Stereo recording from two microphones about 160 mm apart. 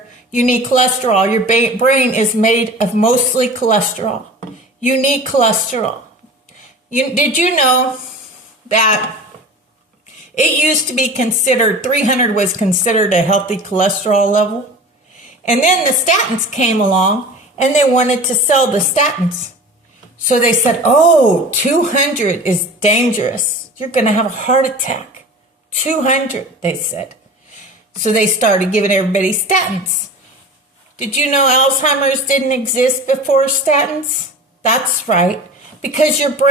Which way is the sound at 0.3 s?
55° left (ahead or behind).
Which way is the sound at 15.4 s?
50° left (ahead or behind).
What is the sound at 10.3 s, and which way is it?
A woman's voice, 50° left (ahead or behind).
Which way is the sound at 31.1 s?
55° left (ahead or behind).